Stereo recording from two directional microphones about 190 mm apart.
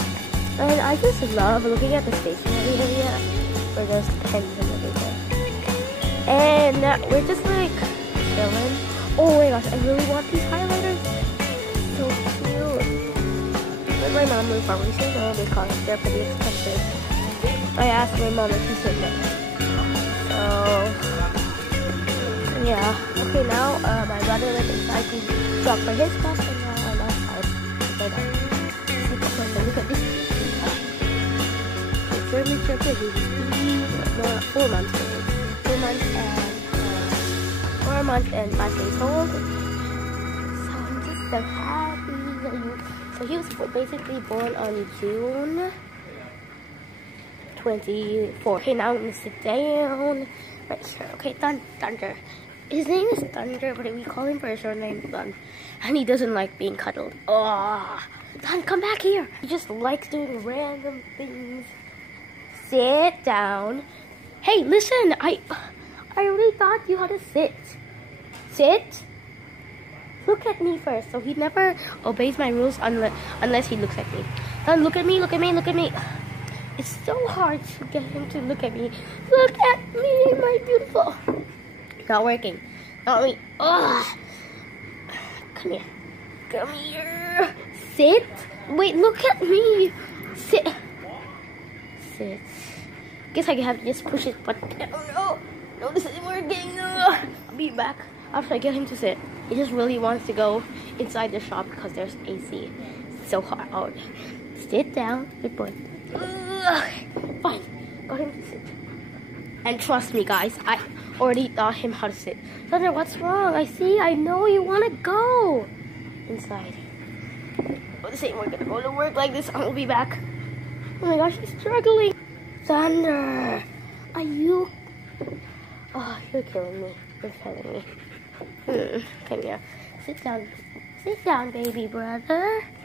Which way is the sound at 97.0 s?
10° right (ahead or behind).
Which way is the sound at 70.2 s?
15° left (ahead or behind).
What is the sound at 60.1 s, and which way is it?
A woman's voice, 20° left (ahead or behind).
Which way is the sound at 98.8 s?
5° left (ahead or behind).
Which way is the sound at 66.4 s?
20° right (ahead or behind).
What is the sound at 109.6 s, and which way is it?
A woman's voice, 10° right (ahead or behind).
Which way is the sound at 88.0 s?
35° left (ahead or behind).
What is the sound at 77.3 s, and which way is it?
A woman's voice, 15° left (ahead or behind).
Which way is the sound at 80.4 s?
15° right (ahead or behind).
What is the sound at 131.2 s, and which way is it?
A woman's voice, 5° right (ahead or behind).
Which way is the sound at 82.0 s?
15° left (ahead or behind).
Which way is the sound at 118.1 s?
5° left (ahead or behind).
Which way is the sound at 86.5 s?
10° left (ahead or behind).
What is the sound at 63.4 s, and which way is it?
A woman's voice, centre (ahead or behind).